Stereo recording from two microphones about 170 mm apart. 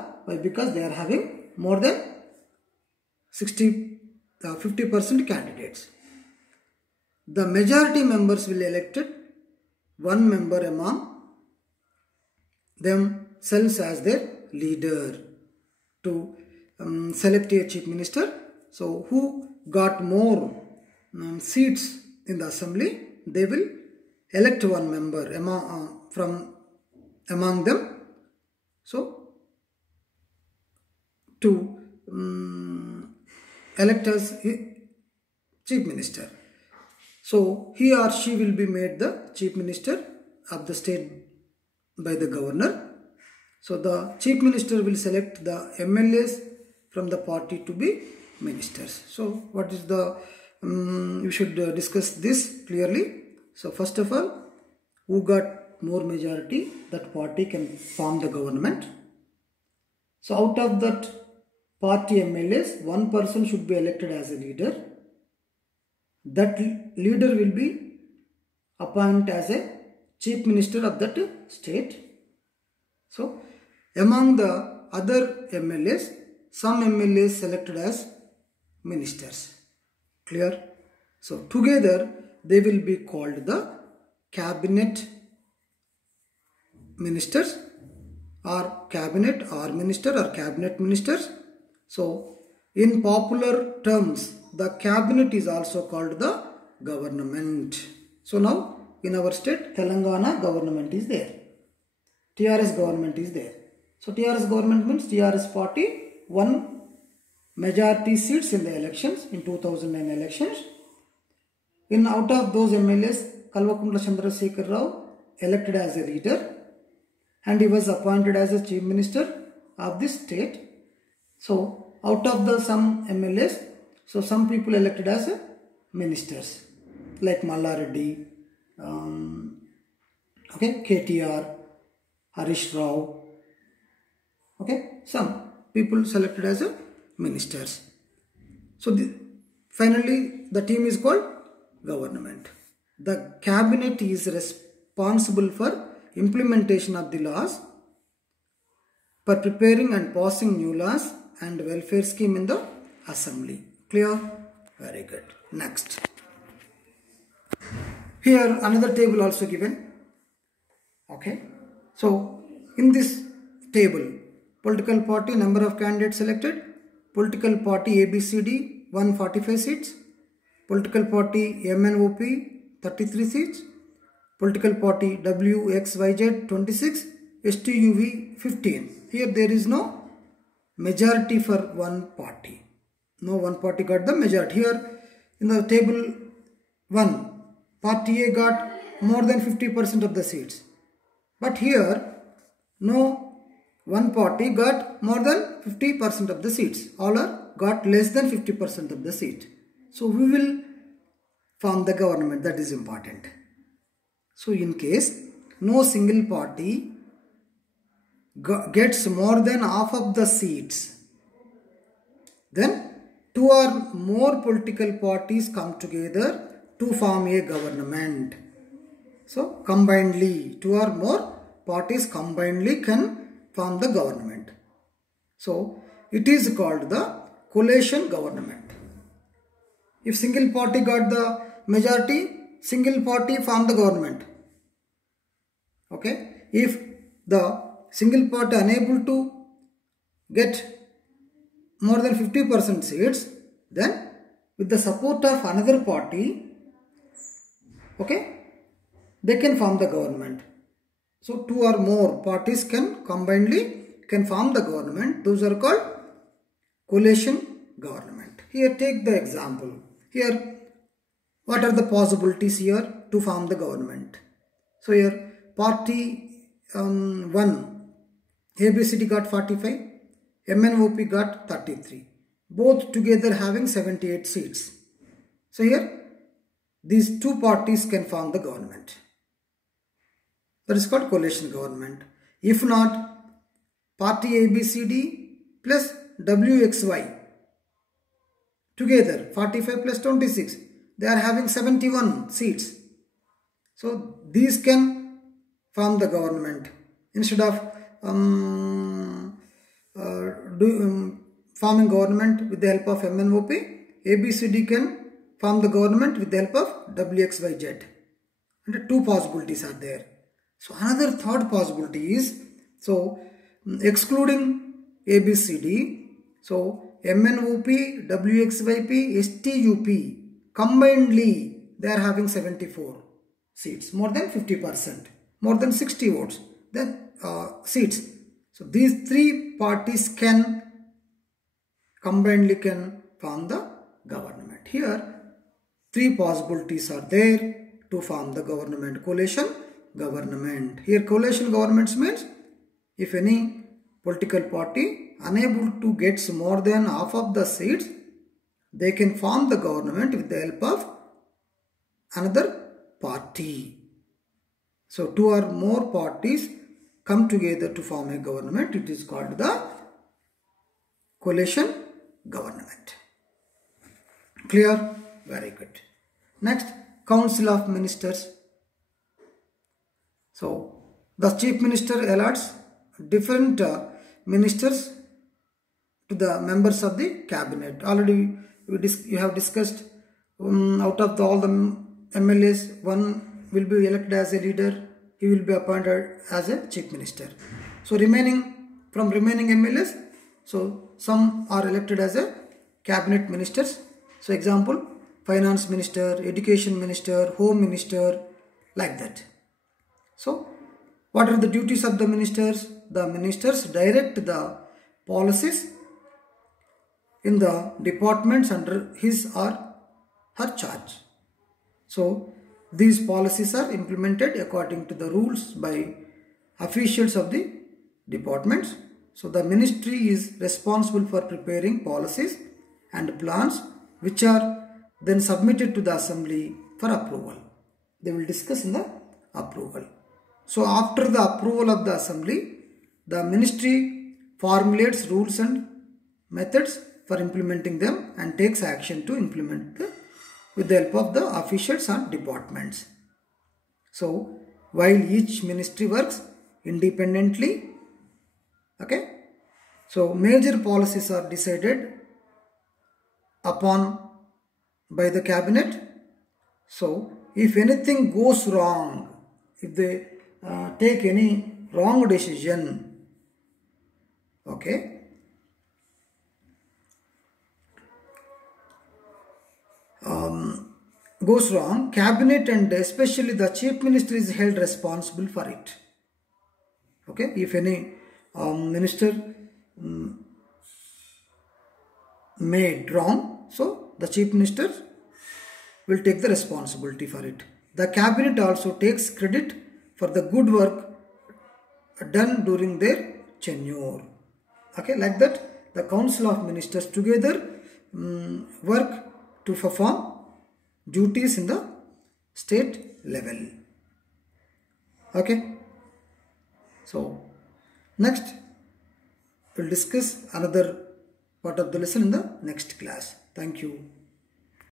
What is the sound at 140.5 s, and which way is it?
Speech, centre (ahead or behind).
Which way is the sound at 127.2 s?
10° left (ahead or behind).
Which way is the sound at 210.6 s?
5° left (ahead or behind).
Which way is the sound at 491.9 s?
Centre (ahead or behind).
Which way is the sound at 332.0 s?
Centre (ahead or behind).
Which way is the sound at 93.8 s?
Centre (ahead or behind).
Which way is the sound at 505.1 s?
Centre (ahead or behind).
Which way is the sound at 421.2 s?
5° left (ahead or behind).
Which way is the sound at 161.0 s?
10° left (ahead or behind).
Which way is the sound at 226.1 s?
Centre (ahead or behind).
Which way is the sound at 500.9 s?
Centre (ahead or behind).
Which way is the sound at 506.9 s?
Centre (ahead or behind).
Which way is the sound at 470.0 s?
Centre (ahead or behind).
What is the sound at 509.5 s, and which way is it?
Speech, centre (ahead or behind).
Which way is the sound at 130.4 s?
10° left (ahead or behind).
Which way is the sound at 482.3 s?
10° left (ahead or behind).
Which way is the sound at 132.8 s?
10° left (ahead or behind).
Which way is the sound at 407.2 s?
5° left (ahead or behind).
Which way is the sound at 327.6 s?
Centre (ahead or behind).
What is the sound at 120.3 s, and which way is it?
A man's voice, 10° left (ahead or behind).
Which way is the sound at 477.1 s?
Centre (ahead or behind).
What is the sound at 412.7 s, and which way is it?
Speech, 5° left (ahead or behind).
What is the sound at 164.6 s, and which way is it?
Speech, centre (ahead or behind).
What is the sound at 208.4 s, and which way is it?
Speech, centre (ahead or behind).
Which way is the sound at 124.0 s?
15° left (ahead or behind).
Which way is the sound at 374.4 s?
Centre (ahead or behind).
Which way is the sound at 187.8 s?
Centre (ahead or behind).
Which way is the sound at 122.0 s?
10° left (ahead or behind).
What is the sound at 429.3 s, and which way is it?
A man's voice, centre (ahead or behind).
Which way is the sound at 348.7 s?
5° left (ahead or behind).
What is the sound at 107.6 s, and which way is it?
Speech, 10° left (ahead or behind).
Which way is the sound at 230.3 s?
5° left (ahead or behind).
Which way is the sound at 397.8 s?
5° left (ahead or behind).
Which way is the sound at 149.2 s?
Centre (ahead or behind).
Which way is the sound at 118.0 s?
10° left (ahead or behind).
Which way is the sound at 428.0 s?
15° left (ahead or behind).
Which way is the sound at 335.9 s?
Centre (ahead or behind).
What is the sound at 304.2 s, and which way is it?
Speech, centre (ahead or behind).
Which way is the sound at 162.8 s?
Centre (ahead or behind).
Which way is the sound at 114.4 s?
10° left (ahead or behind).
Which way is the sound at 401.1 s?
5° left (ahead or behind).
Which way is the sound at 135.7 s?
5° left (ahead or behind).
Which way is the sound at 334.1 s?
10° left (ahead or behind).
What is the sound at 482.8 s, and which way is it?
Speech, centre (ahead or behind).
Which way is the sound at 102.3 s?
10° left (ahead or behind).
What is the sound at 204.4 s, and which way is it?
Speech, centre (ahead or behind).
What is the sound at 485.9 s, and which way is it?
Speech, centre (ahead or behind).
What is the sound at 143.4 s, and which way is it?
Speech, centre (ahead or behind).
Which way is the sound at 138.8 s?
Centre (ahead or behind).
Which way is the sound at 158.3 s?
5° left (ahead or behind).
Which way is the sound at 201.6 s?
Centre (ahead or behind).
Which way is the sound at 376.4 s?
Centre (ahead or behind).